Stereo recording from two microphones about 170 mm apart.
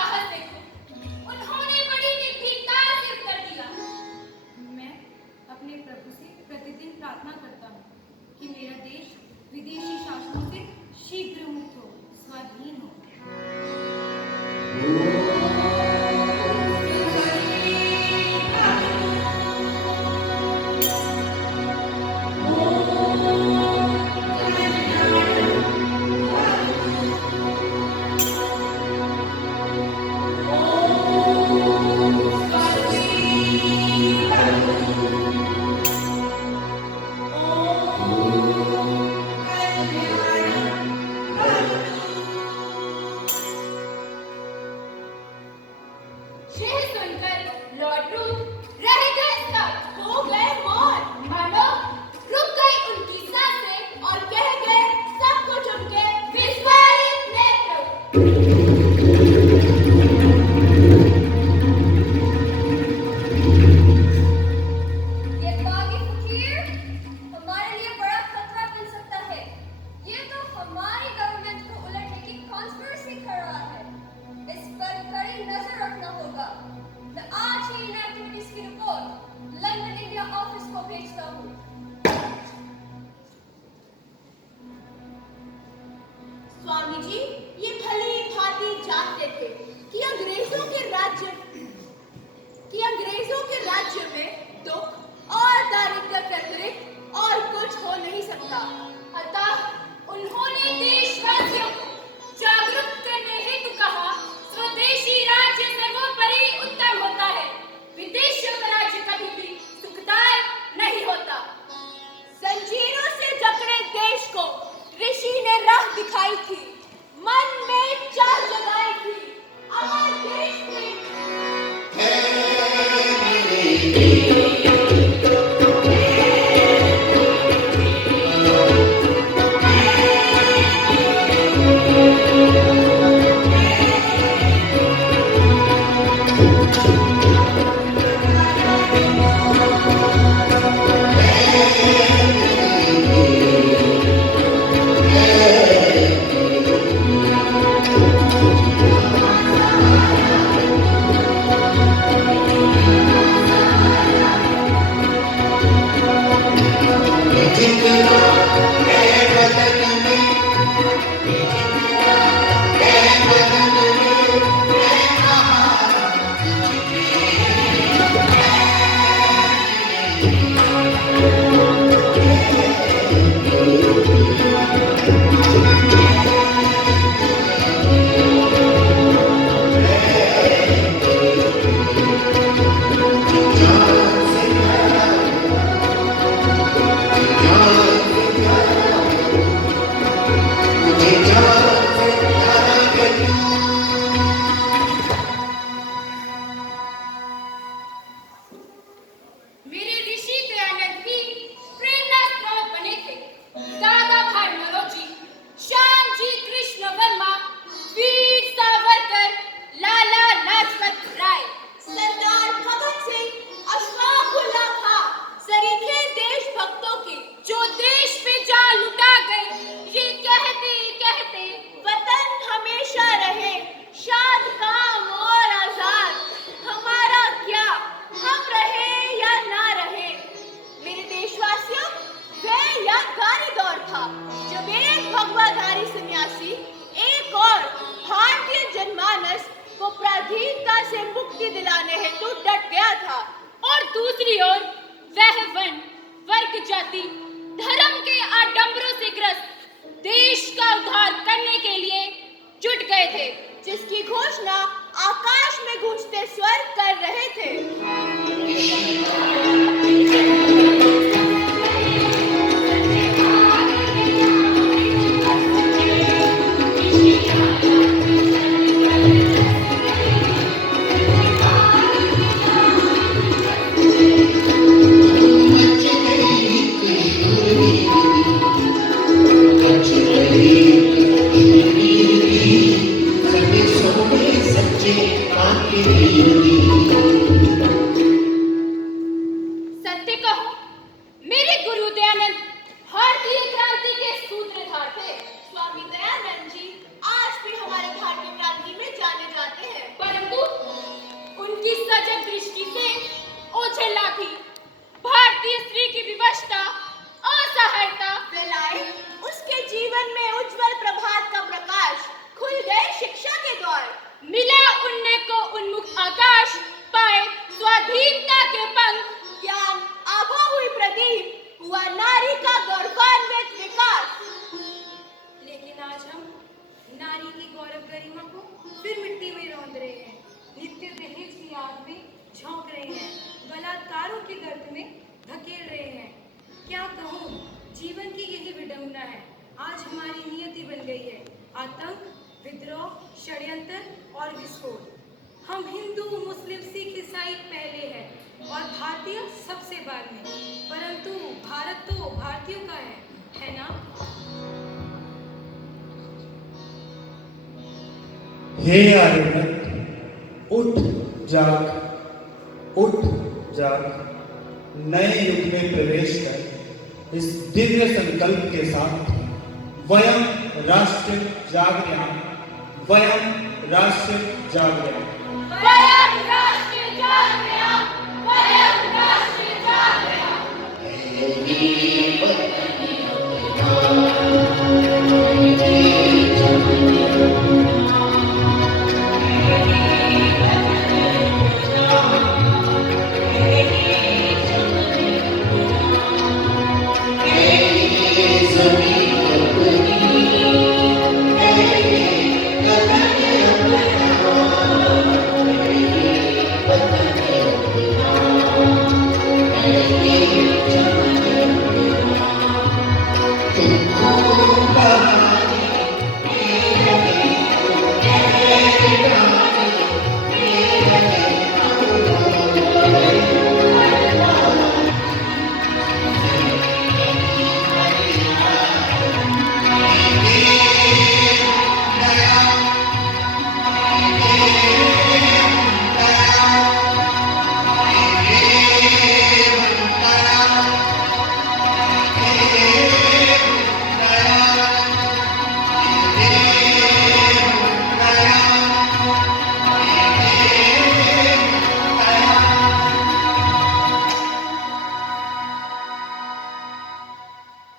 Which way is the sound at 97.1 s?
20° left (ahead or behind).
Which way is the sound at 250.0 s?
5° left (ahead or behind).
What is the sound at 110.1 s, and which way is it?
Child singing, 10° right (ahead or behind).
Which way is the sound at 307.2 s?
Centre (ahead or behind).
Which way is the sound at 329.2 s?
10° right (ahead or behind).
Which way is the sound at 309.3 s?
20° right (ahead or behind).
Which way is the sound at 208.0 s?
10° right (ahead or behind).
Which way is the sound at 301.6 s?
15° left (ahead or behind).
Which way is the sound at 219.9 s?
10° right (ahead or behind).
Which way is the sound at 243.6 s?
Centre (ahead or behind).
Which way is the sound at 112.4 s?
15° left (ahead or behind).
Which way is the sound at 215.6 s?
5° left (ahead or behind).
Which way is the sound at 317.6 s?
Centre (ahead or behind).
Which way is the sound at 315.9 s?
Centre (ahead or behind).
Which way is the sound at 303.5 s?
5° left (ahead or behind).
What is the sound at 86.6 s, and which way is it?
Music, 30° left (ahead or behind).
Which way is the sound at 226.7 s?
10° right (ahead or behind).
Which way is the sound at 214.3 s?
10° left (ahead or behind).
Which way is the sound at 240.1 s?
15° right (ahead or behind).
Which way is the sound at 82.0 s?
75° left (ahead or behind).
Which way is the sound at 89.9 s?
20° left (ahead or behind).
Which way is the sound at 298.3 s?
35° right (ahead or behind).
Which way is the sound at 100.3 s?
15° right (ahead or behind).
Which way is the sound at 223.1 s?
Centre (ahead or behind).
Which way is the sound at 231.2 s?
15° right (ahead or behind).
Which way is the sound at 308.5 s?
15° right (ahead or behind).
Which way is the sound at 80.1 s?
15° right (ahead or behind).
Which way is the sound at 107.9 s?
10° right (ahead or behind).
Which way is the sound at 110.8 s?
10° right (ahead or behind).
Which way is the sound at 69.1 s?
15° right (ahead or behind).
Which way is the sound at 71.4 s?
15° right (ahead or behind).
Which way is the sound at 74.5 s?
15° right (ahead or behind).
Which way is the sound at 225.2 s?
5° right (ahead or behind).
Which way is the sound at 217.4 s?
10° right (ahead or behind).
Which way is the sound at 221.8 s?
Centre (ahead or behind).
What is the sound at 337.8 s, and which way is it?
Music, 10° right (ahead or behind).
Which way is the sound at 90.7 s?
25° left (ahead or behind).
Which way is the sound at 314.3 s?
Centre (ahead or behind).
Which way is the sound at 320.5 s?
20° right (ahead or behind).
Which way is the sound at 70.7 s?
15° right (ahead or behind).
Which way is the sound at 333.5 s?
10° right (ahead or behind).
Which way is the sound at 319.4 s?
25° right (ahead or behind).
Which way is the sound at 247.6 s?
Centre (ahead or behind).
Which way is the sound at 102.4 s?
15° right (ahead or behind).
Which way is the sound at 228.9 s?
10° right (ahead or behind).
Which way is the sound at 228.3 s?
10° right (ahead or behind).